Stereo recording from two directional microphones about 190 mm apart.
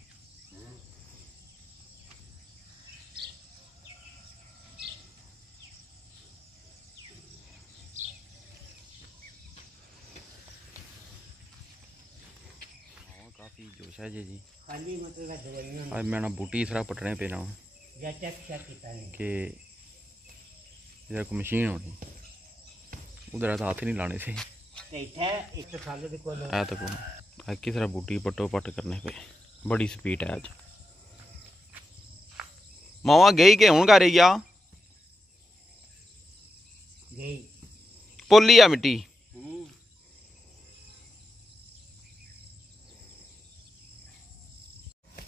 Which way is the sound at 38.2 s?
Centre (ahead or behind).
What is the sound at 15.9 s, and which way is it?
Speech, 5° right (ahead or behind).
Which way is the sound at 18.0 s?
45° right (ahead or behind).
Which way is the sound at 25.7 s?
Centre (ahead or behind).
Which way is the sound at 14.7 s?
50° right (ahead or behind).